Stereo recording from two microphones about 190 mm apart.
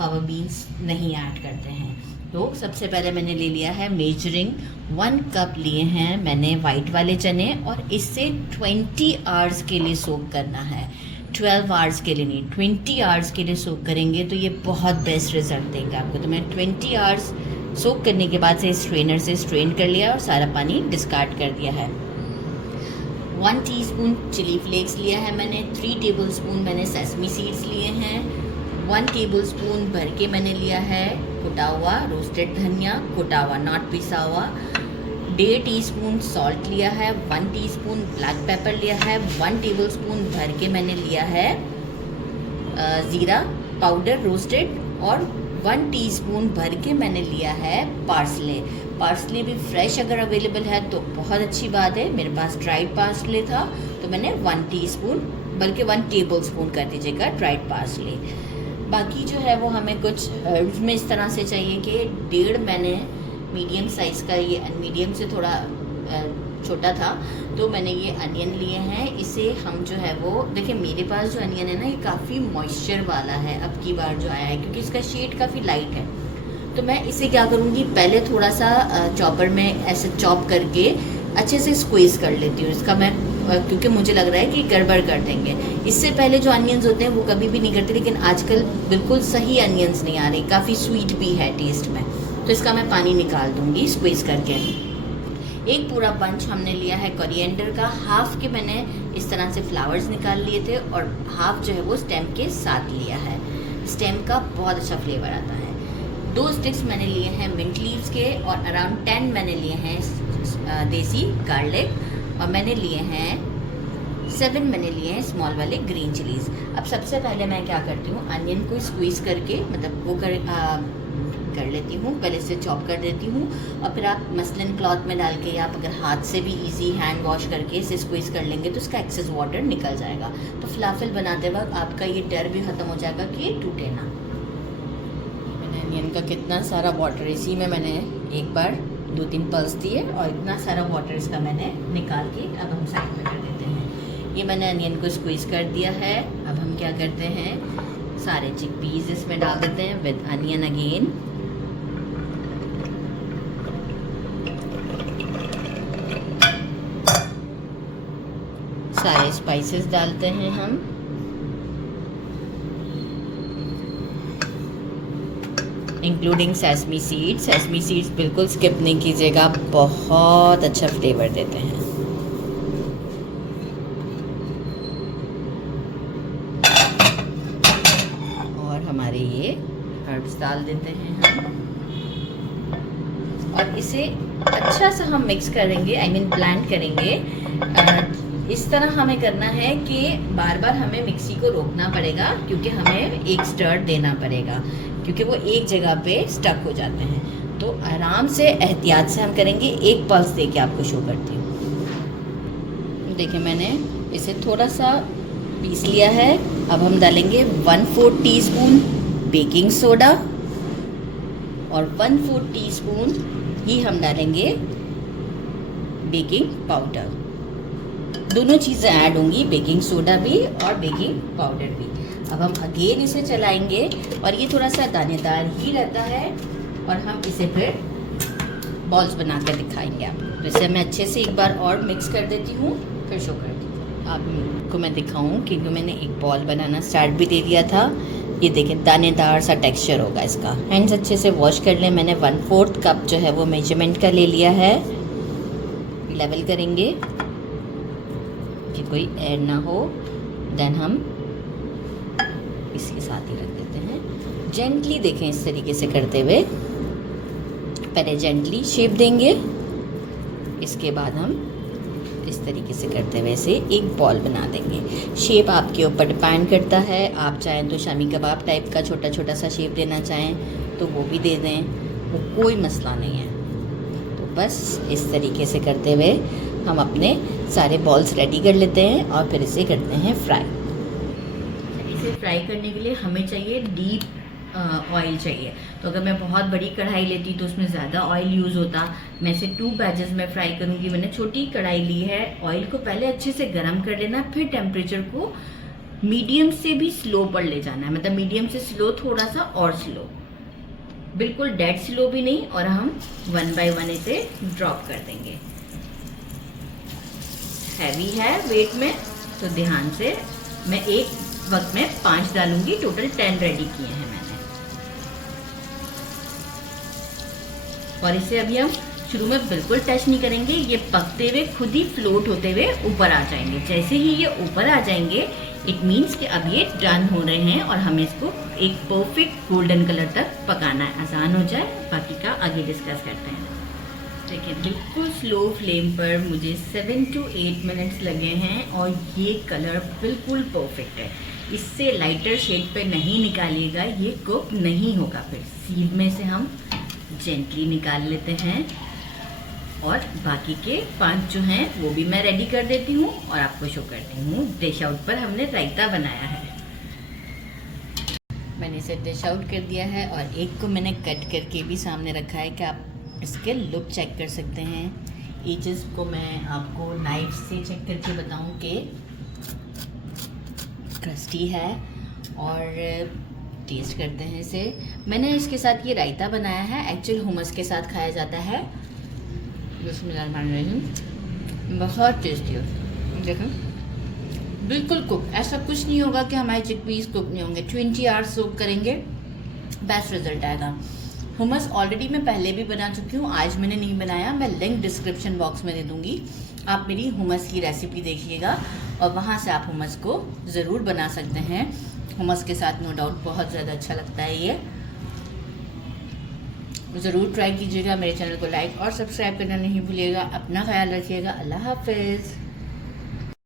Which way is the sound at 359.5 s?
50° right (ahead or behind).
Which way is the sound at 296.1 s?
75° right (ahead or behind).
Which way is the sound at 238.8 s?
40° right (ahead or behind).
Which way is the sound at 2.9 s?
45° right (ahead or behind).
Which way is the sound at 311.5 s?
65° right (ahead or behind).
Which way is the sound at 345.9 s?
70° right (ahead or behind).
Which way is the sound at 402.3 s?
50° right (ahead or behind).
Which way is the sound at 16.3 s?
45° right (ahead or behind).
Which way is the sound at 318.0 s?
70° right (ahead or behind).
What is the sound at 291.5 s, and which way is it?
A woman's voice, 65° right (ahead or behind).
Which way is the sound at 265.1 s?
40° right (ahead or behind).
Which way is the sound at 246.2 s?
40° right (ahead or behind).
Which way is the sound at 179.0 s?
45° right (ahead or behind).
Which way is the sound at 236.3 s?
40° right (ahead or behind).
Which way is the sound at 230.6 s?
60° right (ahead or behind).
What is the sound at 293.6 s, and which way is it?
A woman's voice, 70° right (ahead or behind).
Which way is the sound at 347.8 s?
65° right (ahead or behind).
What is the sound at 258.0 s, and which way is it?
A woman's voice, 40° right (ahead or behind).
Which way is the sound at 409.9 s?
50° right (ahead or behind).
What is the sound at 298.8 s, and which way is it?
A woman's voice, 75° right (ahead or behind).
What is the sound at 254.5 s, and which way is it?
A woman's voice, 40° right (ahead or behind).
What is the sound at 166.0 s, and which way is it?
A woman's voice, 40° right (ahead or behind).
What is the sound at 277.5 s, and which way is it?
A woman's voice, 45° right (ahead or behind).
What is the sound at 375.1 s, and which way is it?
A woman's voice, 50° right (ahead or behind).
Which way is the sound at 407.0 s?
50° right (ahead or behind).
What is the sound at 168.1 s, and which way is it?
Speech, 40° right (ahead or behind).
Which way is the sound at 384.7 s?
50° right (ahead or behind).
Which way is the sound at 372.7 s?
50° right (ahead or behind).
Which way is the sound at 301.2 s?
70° right (ahead or behind).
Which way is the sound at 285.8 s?
75° right (ahead or behind).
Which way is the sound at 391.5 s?
50° right (ahead or behind).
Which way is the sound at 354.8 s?
55° right (ahead or behind).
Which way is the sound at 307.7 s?
65° right (ahead or behind).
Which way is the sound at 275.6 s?
40° right (ahead or behind).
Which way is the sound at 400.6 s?
55° right (ahead or behind).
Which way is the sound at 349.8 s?
60° right (ahead or behind).